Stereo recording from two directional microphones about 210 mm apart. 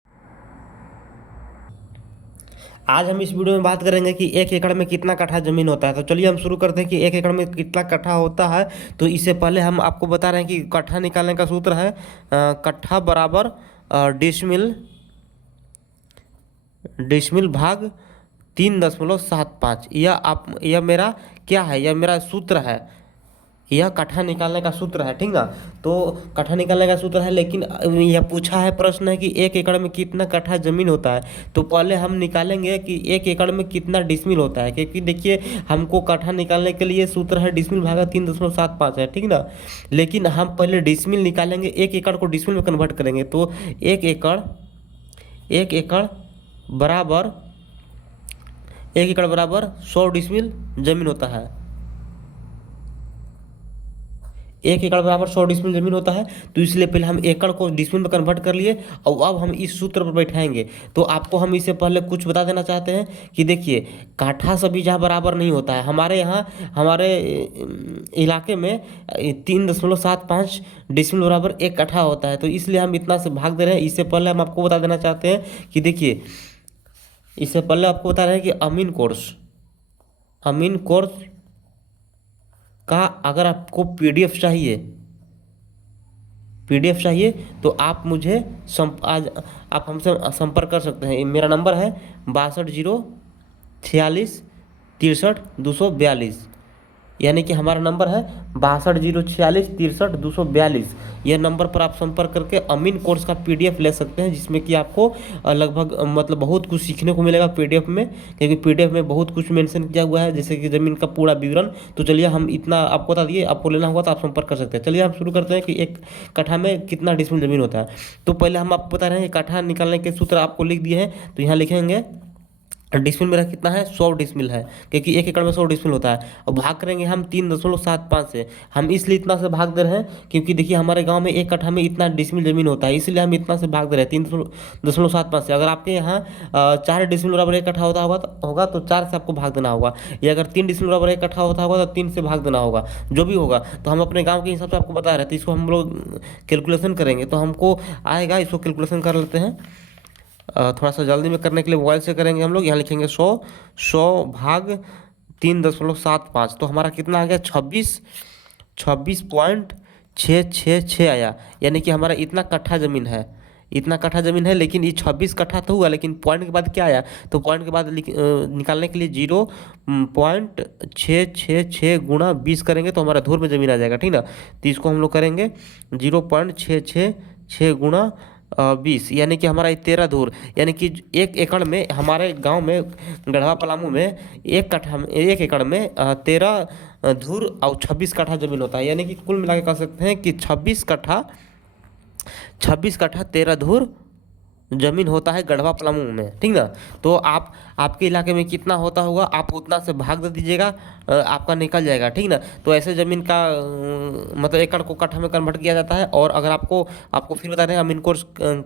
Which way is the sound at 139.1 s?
30° right (ahead or behind).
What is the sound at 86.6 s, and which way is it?
Speech, 35° right (ahead or behind).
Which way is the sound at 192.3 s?
50° right (ahead or behind).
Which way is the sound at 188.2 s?
30° right (ahead or behind).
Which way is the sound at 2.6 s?
25° right (ahead or behind).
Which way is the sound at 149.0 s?
35° right (ahead or behind).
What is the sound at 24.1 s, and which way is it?
Speech, 30° right (ahead or behind).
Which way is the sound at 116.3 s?
30° right (ahead or behind).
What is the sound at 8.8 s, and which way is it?
A man's voice, 50° right (ahead or behind).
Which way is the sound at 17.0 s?
50° right (ahead or behind).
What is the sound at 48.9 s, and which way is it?
A man's voice, 45° right (ahead or behind).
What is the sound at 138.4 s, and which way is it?
Speech, 15° right (ahead or behind).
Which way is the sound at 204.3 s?
50° right (ahead or behind).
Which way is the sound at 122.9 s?
50° right (ahead or behind).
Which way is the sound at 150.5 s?
50° right (ahead or behind).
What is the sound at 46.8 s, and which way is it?
A man's voice, 45° right (ahead or behind).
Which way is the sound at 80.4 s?
40° right (ahead or behind).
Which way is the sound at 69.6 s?
30° right (ahead or behind).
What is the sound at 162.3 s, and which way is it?
Speech, 50° right (ahead or behind).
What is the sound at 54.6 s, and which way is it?
Speech, 35° right (ahead or behind).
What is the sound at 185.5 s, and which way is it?
Speech, 45° right (ahead or behind).